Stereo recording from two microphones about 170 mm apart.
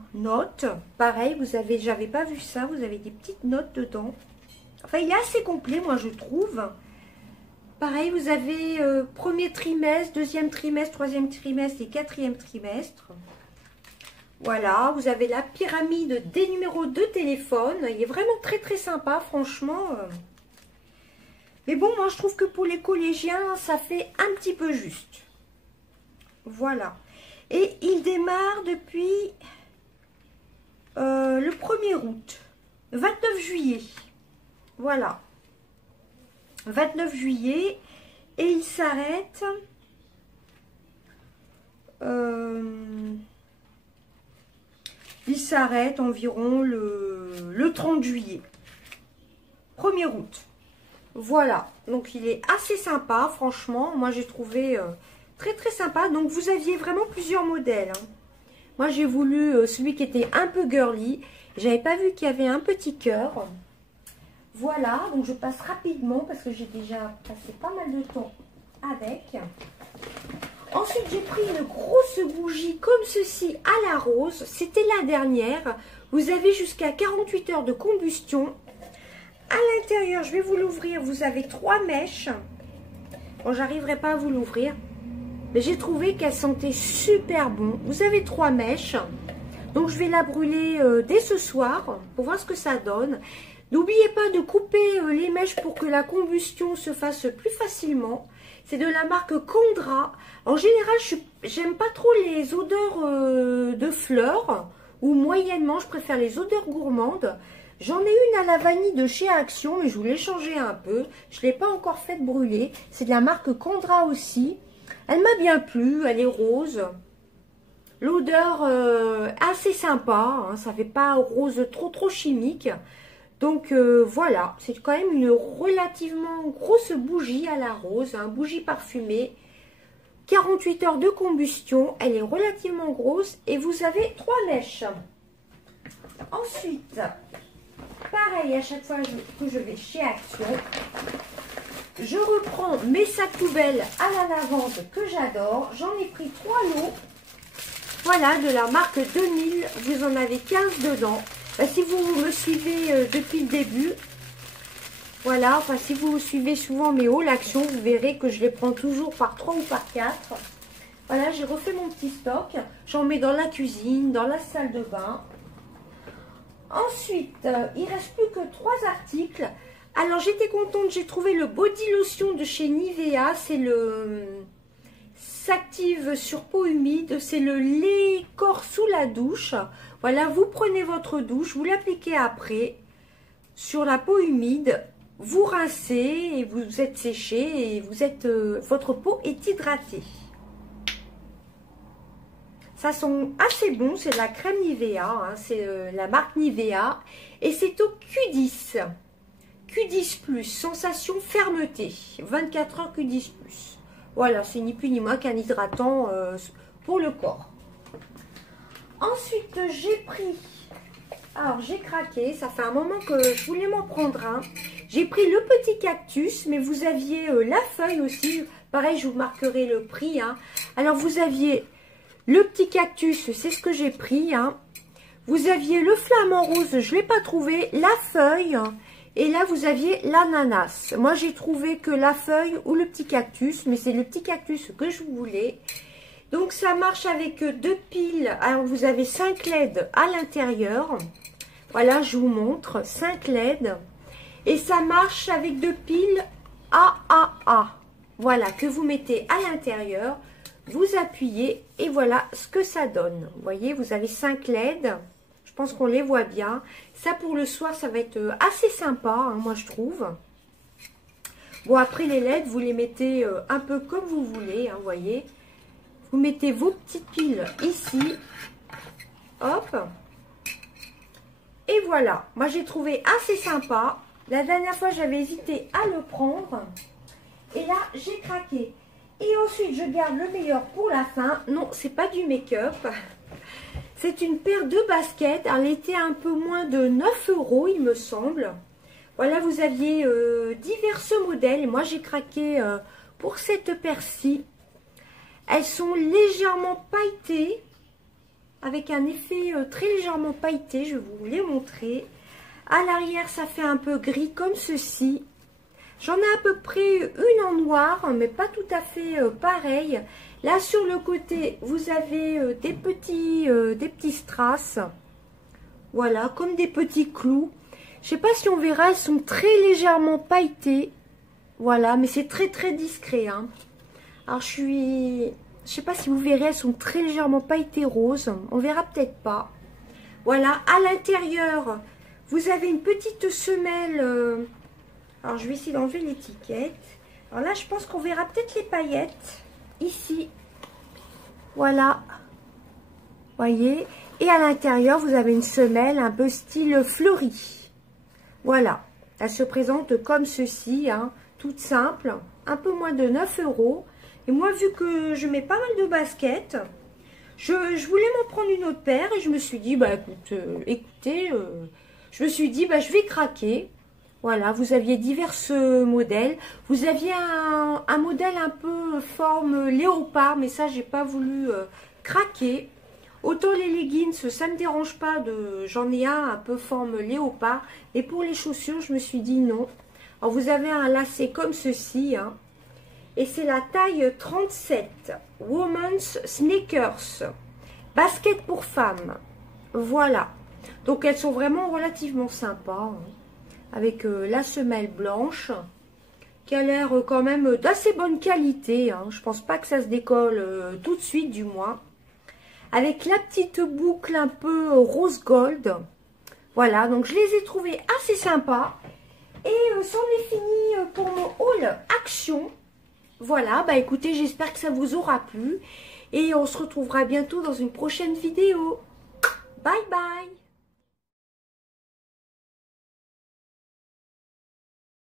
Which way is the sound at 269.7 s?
5° right (ahead or behind).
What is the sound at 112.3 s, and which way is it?
Speech, 15° right (ahead or behind).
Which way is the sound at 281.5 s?
5° right (ahead or behind).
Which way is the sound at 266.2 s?
10° right (ahead or behind).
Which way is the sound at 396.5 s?
5° right (ahead or behind).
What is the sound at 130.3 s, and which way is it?
A woman's voice, 10° right (ahead or behind).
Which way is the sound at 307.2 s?
10° right (ahead or behind).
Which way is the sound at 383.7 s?
5° right (ahead or behind).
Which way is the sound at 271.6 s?
10° right (ahead or behind).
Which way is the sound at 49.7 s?
Centre (ahead or behind).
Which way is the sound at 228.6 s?
5° right (ahead or behind).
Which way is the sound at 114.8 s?
20° right (ahead or behind).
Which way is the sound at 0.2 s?
5° right (ahead or behind).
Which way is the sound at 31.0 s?
Centre (ahead or behind).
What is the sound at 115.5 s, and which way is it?
Speech, centre (ahead or behind).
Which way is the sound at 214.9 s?
5° right (ahead or behind).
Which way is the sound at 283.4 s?
Centre (ahead or behind).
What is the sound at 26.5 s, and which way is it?
Speech, centre (ahead or behind).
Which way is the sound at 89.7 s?
10° right (ahead or behind).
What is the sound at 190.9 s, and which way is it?
Finger snapping, 5° right (ahead or behind).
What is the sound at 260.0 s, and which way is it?
Speech, 10° right (ahead or behind).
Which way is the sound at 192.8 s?
5° right (ahead or behind).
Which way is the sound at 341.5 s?
15° right (ahead or behind).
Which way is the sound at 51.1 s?
5° right (ahead or behind).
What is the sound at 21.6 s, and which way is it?
A woman's voice, centre (ahead or behind).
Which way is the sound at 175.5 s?
Centre (ahead or behind).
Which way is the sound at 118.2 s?
10° right (ahead or behind).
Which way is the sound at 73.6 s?
Centre (ahead or behind).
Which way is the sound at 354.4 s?
Centre (ahead or behind).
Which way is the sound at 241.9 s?
10° right (ahead or behind).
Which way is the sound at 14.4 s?
Centre (ahead or behind).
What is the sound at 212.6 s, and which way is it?
Speech, centre (ahead or behind).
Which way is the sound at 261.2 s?
5° right (ahead or behind).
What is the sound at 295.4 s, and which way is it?
A woman's voice, 10° right (ahead or behind).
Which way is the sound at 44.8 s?
5° right (ahead or behind).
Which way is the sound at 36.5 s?
5° right (ahead or behind).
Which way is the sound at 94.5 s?
5° right (ahead or behind).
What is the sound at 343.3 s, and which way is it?
A woman's voice, 10° right (ahead or behind).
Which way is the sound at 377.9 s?
10° right (ahead or behind).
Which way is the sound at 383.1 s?
5° left (ahead or behind).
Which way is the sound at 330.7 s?
Centre (ahead or behind).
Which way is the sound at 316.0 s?
Centre (ahead or behind).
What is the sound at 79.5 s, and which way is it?
Speech, 5° right (ahead or behind).